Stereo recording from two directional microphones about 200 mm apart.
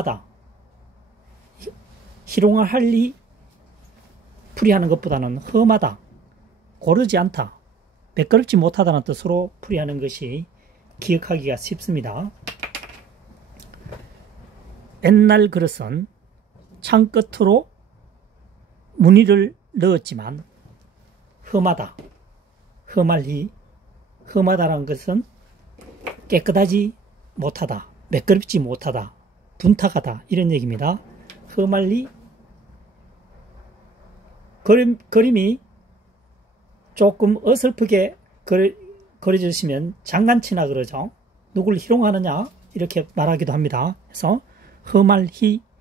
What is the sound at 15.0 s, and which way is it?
Speech, 55° right (ahead or behind).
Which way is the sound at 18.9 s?
55° right (ahead or behind).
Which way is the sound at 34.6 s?
45° right (ahead or behind).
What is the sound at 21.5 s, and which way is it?
Speech, 45° right (ahead or behind).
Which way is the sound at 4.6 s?
45° right (ahead or behind).